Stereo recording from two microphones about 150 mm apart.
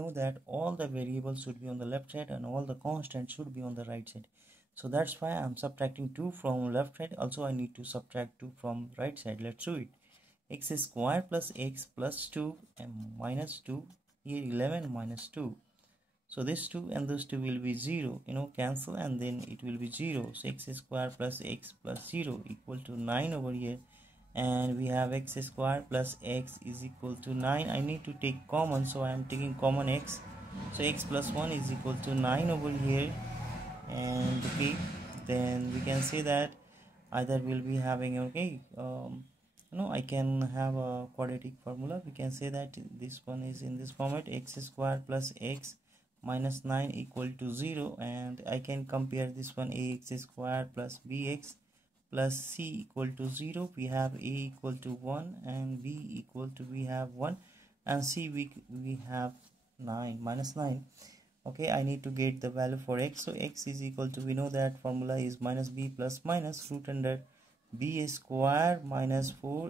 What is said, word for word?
know that all the variables should be on the left side and all the constants should be on the right side. So that's why I'm subtracting two from left side. Also I need to subtract two from right side. Let's do it. X square plus x plus two and minus two. Here eleven minus two. So this two and this two will be zero. You know, cancel and then it will be zero. So x square plus x plus zero equal to nine over here. And we have x square plus x is equal to nine. I need to take common, so I am taking common x. So x plus one is equal to nine over here. And okay, then we can say that either we'll be having, okay, um, you know, I can have a quadratic formula. We can say that this one is in this format, x square plus x minus nine equal to zero, and I can compare this one, ax square plus bx plus c equal to zero. We have a equal to one and b equal to, we have one, and c we, we have nine, minus nine. Okay, I need to get the value for x. So x is equal to, we know that formula is minus b plus minus root under b square minus four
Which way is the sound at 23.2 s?
10° right (ahead or behind).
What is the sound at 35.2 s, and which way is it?
Speech, 15° right (ahead or behind).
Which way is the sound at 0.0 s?
15° right (ahead or behind).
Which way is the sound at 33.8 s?
20° right (ahead or behind).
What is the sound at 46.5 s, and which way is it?
Speech, 15° right (ahead or behind).